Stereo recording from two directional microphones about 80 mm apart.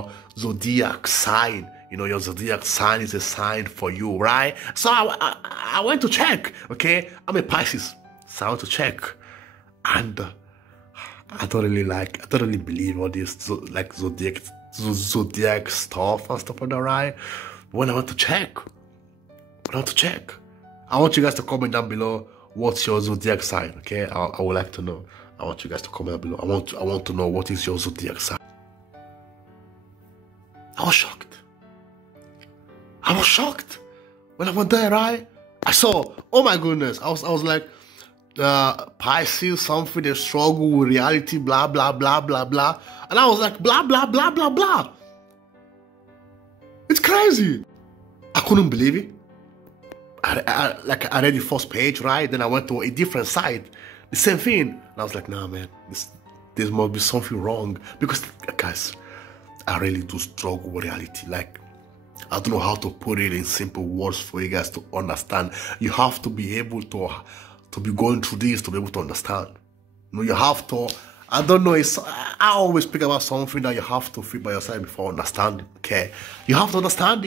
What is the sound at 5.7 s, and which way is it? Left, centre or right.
Speech, left.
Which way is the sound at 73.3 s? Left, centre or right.
Left.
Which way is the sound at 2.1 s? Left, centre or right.
Centre.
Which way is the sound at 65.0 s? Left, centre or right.
Left.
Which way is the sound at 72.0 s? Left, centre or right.
Left.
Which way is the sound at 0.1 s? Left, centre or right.
Left.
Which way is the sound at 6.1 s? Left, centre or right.
Left.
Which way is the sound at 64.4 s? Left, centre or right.
Left.